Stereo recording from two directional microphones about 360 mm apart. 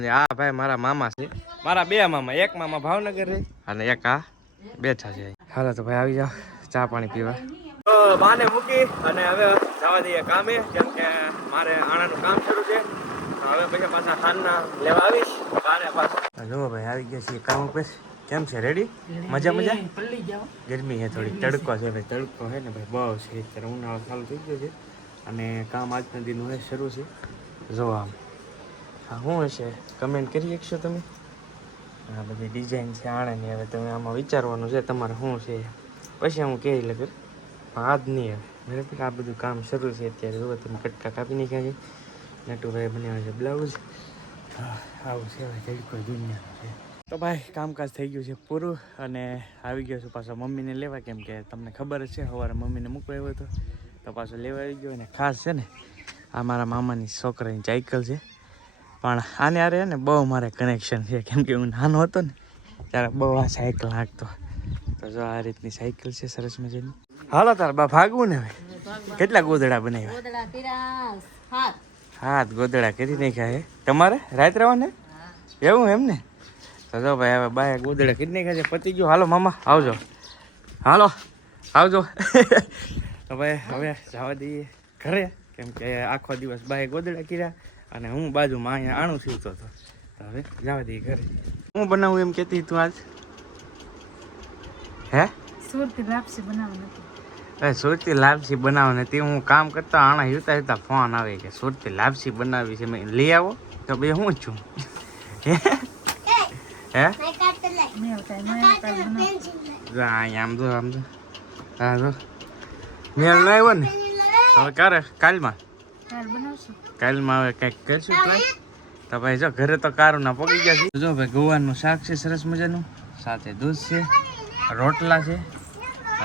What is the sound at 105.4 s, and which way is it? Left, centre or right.
Speech, centre.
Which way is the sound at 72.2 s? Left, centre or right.
Centre.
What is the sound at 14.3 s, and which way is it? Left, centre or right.
Speech, centre.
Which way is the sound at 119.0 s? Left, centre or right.
Centre.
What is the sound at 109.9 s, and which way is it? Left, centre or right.
Speech, centre.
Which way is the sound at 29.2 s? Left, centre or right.
Centre.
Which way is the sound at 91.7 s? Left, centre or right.
Centre.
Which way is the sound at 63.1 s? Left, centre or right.
Centre.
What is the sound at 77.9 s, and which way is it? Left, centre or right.
Speech, left.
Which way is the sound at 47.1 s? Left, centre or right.
Centre.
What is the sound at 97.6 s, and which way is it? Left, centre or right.
Speech, centre.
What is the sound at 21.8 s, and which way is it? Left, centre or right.
Speech, centre.